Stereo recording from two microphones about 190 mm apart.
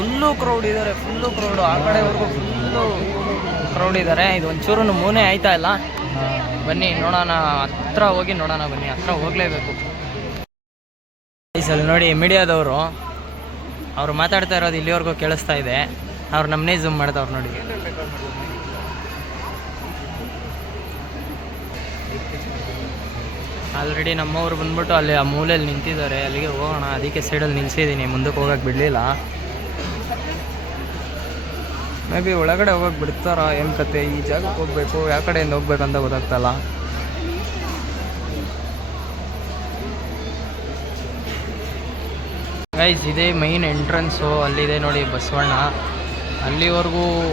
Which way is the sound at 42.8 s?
10° left (ahead or behind).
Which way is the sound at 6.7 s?
5° left (ahead or behind).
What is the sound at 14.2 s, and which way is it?
Speech, centre (ahead or behind).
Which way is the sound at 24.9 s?
5° right (ahead or behind).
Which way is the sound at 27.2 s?
5° right (ahead or behind).